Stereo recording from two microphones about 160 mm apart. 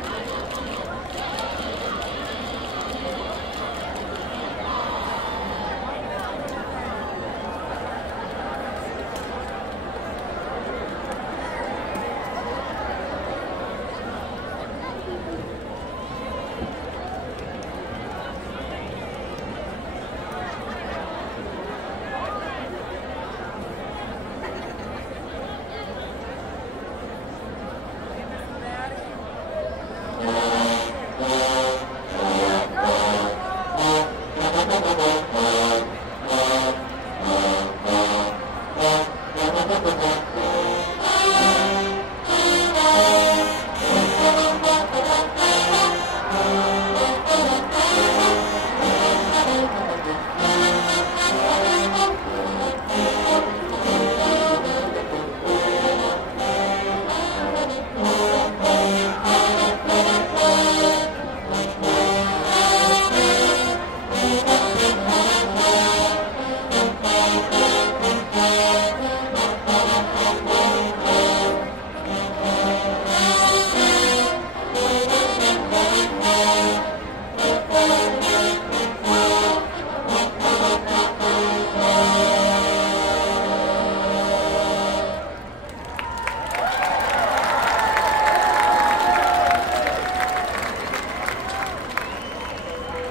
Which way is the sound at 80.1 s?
40° left (ahead or behind).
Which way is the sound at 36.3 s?
35° left (ahead or behind).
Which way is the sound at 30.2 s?
35° left (ahead or behind).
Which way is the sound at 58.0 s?
40° left (ahead or behind).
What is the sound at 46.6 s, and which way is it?
Music, 40° left (ahead or behind).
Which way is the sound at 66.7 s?
40° left (ahead or behind).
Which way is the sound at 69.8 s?
40° left (ahead or behind).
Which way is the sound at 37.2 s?
35° left (ahead or behind).